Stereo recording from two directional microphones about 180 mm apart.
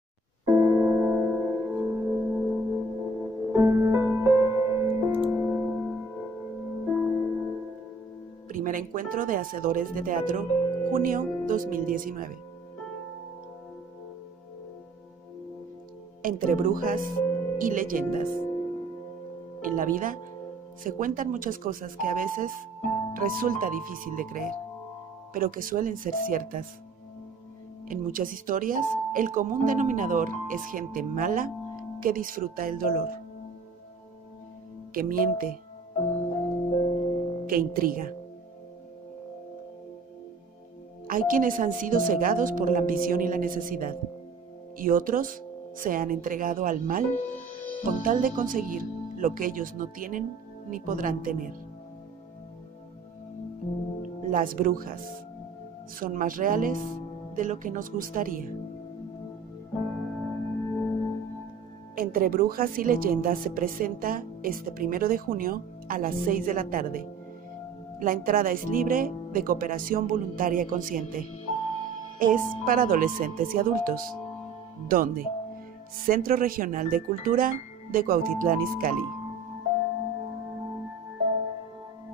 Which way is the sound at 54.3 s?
50° right (ahead or behind).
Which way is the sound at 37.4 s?
55° right (ahead or behind).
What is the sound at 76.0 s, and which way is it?
Speech, 50° right (ahead or behind).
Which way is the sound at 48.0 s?
50° right (ahead or behind).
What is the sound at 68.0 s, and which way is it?
Speech, 50° right (ahead or behind).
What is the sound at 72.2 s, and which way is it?
Speech, 50° right (ahead or behind).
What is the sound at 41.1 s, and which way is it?
Speech, 50° right (ahead or behind).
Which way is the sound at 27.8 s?
50° right (ahead or behind).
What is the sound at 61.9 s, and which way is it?
Speech, 55° right (ahead or behind).